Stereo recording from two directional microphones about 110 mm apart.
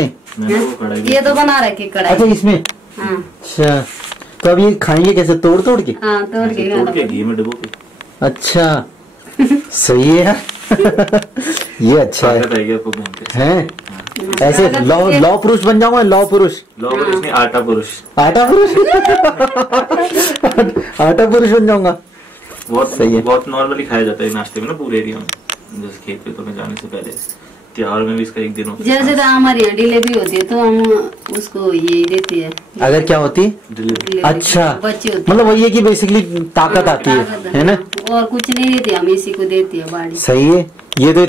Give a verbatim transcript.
ये तो बना रखे कढ़ाई। अच्छा इसमें, अच्छा तो अब ये खाएंगे कैसे, तोड़ तोड़ के? हाँ तोड़ के, तोड़ के घी में डुबो के। अच्छा सही है ये अच्छा है, हैं ऐसे लौ लौ पुरुष बन जाऊंगा, लौ पुरुष, लौ पुरुष नहीं आटा पुरुष, आटा पुरुष आटा पुरुष बन जाऊंगा। बहुत सही है, बहुत नॉर्मली खाया जाता है नाश्ते में ना पूरे एरिया में, जैसे खेत पे तो मैं जाने से पहले त्योहार में भी इसका एक दिन होता है। जैसे हमारी यहाँ डिलीवरी होती है तो हम उसको ये देते हैं। अगर क्या होती है डिलीवरी? अच्छा मतलब वही है कि बेसिकली ताकत आती है, है ना, और कुछ नहीं देते हम इसी को देते हैं बाड़ी। सही है, ये तो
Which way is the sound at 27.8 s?
15° left (ahead or behind).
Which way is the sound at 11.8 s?
30° left (ahead or behind).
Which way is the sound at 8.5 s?
35° left (ahead or behind).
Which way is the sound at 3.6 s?
25° left (ahead or behind).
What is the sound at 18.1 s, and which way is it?
Speech, 40° left (ahead or behind).